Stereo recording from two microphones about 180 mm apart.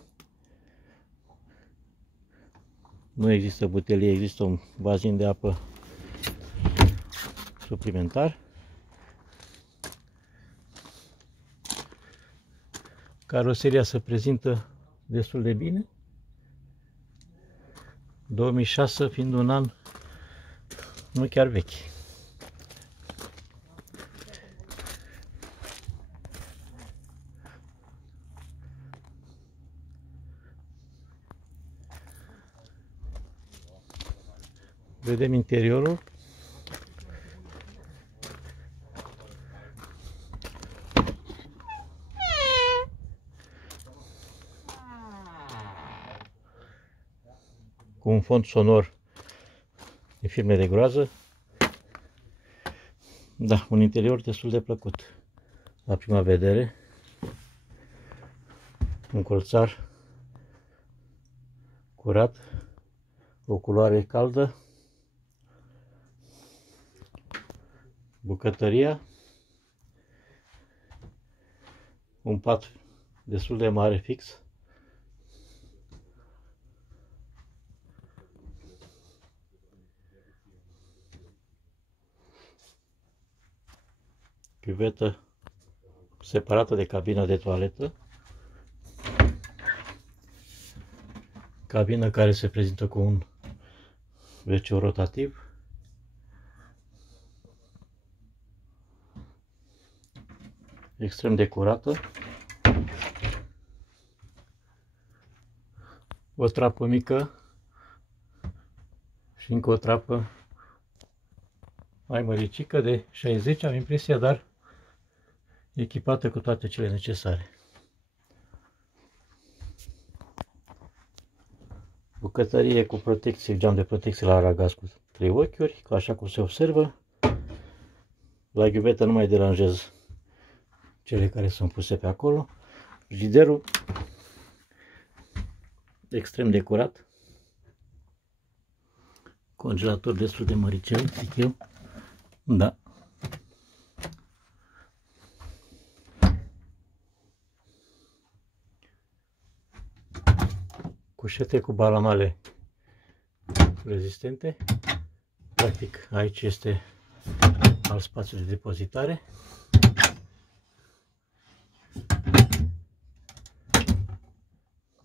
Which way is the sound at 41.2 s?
25° right (ahead or behind).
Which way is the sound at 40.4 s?
Centre (ahead or behind).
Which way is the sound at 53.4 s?
Centre (ahead or behind).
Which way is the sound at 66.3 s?
Centre (ahead or behind).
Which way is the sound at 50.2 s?
Centre (ahead or behind).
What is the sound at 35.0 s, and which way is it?
Speech, 5° right (ahead or behind).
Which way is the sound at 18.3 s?
Centre (ahead or behind).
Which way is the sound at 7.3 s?
15° right (ahead or behind).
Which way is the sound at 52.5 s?
Centre (ahead or behind).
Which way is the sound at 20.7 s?
10° right (ahead or behind).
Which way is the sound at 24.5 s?
5° right (ahead or behind).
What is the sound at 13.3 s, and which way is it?
Speech, centre (ahead or behind).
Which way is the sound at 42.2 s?
30° right (ahead or behind).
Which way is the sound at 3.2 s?
10° right (ahead or behind).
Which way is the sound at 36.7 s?
10° right (ahead or behind).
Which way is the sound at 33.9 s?
Centre (ahead or behind).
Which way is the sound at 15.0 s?
20° left (ahead or behind).